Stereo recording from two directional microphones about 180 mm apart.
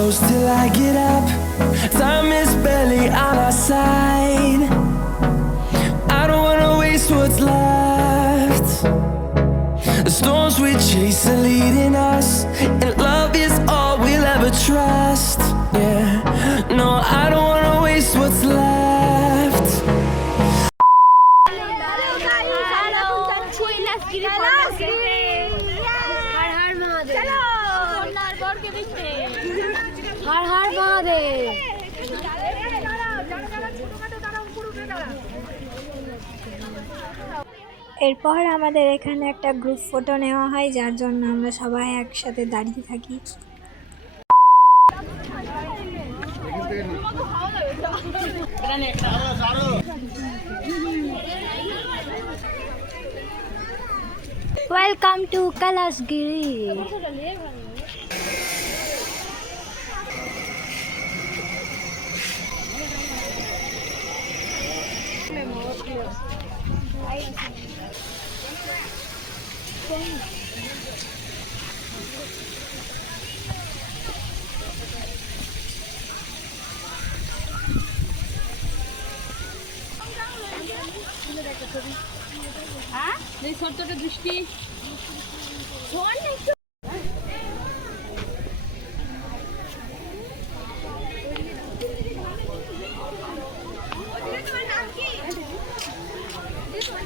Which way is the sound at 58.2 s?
55° left (ahead or behind).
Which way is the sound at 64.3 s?
40° right (ahead or behind).